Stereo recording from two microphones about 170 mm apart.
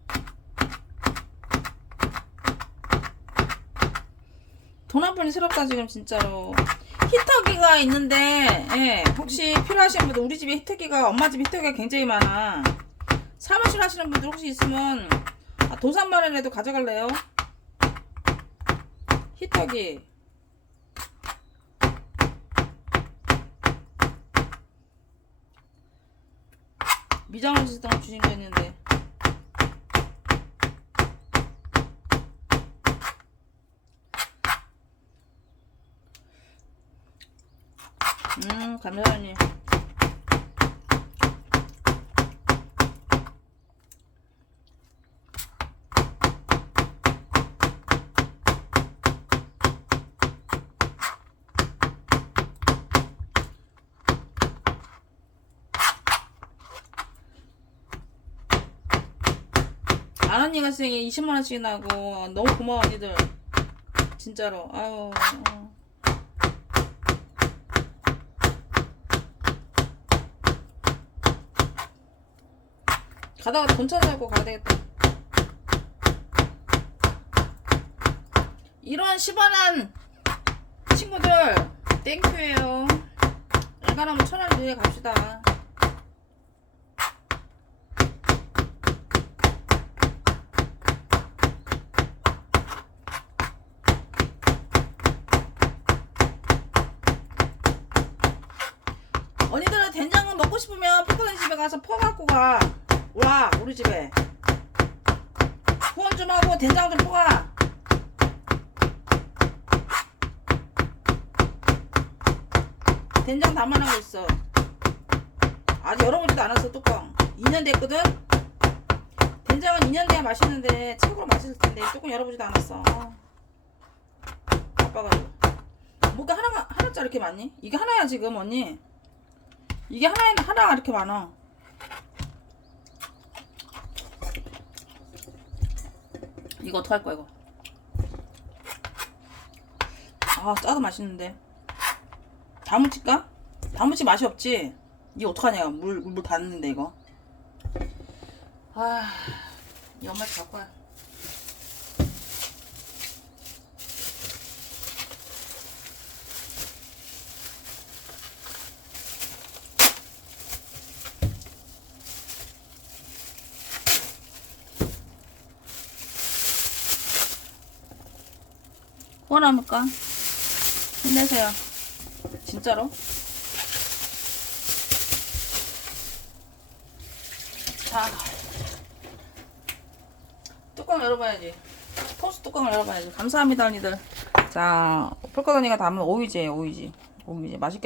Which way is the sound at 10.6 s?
45° left (ahead or behind).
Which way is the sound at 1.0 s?
5° left (ahead or behind).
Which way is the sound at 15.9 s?
45° left (ahead or behind).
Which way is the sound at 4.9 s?
40° left (ahead or behind).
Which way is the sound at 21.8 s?
15° left (ahead or behind).